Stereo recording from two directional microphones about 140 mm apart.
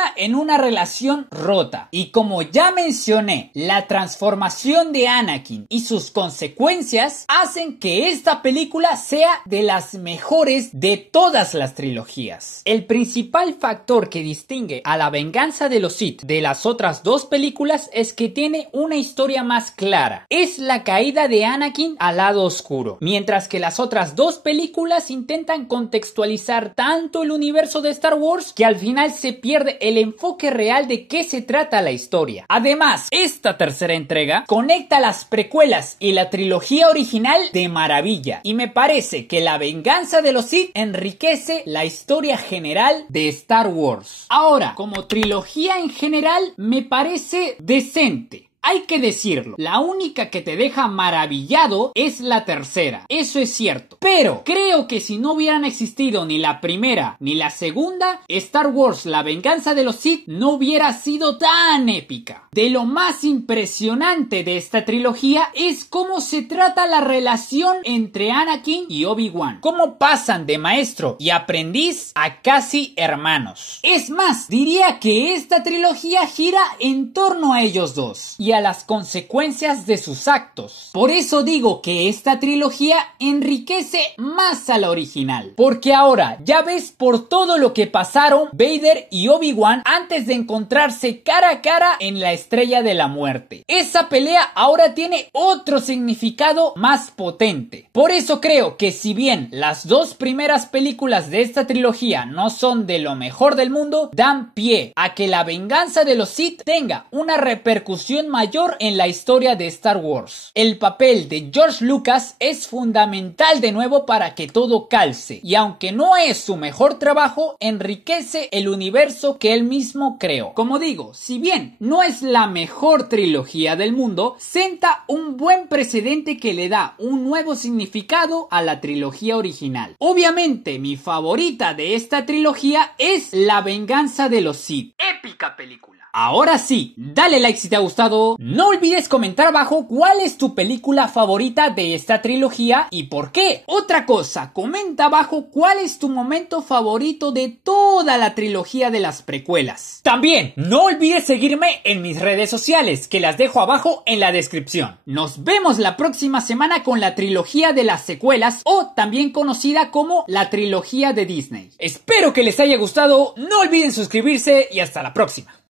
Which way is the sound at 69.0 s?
10° right (ahead or behind).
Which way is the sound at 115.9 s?
5° right (ahead or behind).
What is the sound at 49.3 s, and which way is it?
Speech, 5° right (ahead or behind).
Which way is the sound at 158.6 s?
10° right (ahead or behind).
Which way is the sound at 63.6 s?
10° right (ahead or behind).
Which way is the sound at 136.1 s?
5° right (ahead or behind).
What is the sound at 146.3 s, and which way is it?
Speech, 30° right (ahead or behind).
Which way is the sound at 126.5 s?
10° right (ahead or behind).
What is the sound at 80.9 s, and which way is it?
Speech, 25° right (ahead or behind).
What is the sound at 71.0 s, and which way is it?
Speech, 5° right (ahead or behind).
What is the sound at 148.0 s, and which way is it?
Speech, centre (ahead or behind).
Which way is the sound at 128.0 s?
10° right (ahead or behind).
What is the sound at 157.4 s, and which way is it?
Speech, 30° right (ahead or behind).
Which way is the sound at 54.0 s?
20° right (ahead or behind).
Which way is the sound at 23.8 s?
10° right (ahead or behind).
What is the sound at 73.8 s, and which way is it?
Speech, 25° right (ahead or behind).